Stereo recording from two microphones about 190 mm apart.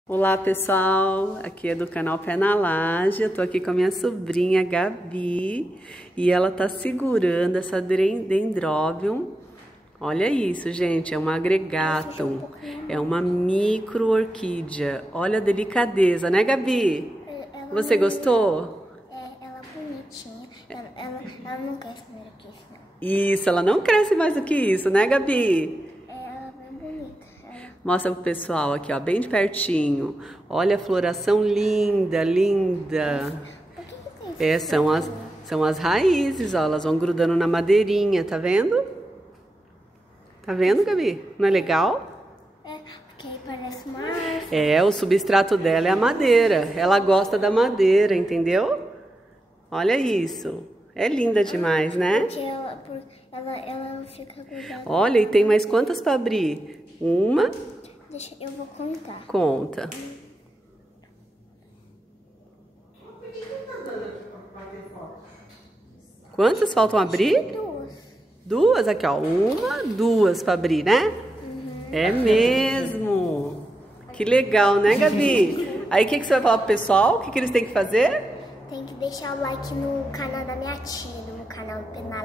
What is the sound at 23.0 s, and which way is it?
A woman's voice, 10° left (ahead or behind).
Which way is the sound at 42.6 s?
25° left (ahead or behind).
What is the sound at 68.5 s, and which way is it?
A woman's voice, centre (ahead or behind).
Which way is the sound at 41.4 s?
Centre (ahead or behind).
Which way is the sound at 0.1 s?
10° left (ahead or behind).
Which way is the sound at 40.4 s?
Centre (ahead or behind).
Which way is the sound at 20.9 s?
25° left (ahead or behind).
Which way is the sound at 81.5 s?
20° left (ahead or behind).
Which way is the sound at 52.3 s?
30° left (ahead or behind).